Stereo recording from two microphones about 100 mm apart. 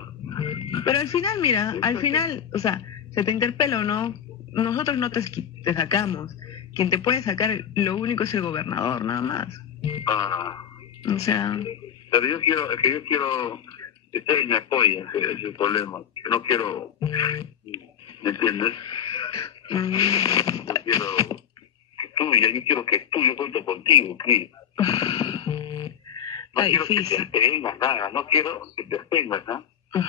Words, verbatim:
Pero al final, mira, al final, o sea, se te interpela o no, nosotros no te, te sacamos. Quien te puede sacar, lo único es el gobernador, nada más. Ah. O sea... Pero yo quiero, es que yo quiero que ustedes me apoyen, ese es el problema. Yo no quiero, ¿me entiendes? Mm. Yo quiero que tú, yo quiero que tú, yo cuento contigo, Cris. No Está quiero difícil. que te abstengas nada, no quiero que te abstengas, ¿no?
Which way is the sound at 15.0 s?
45° left (ahead or behind).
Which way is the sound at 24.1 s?
45° left (ahead or behind).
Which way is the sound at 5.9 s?
35° left (ahead or behind).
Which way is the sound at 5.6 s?
55° left (ahead or behind).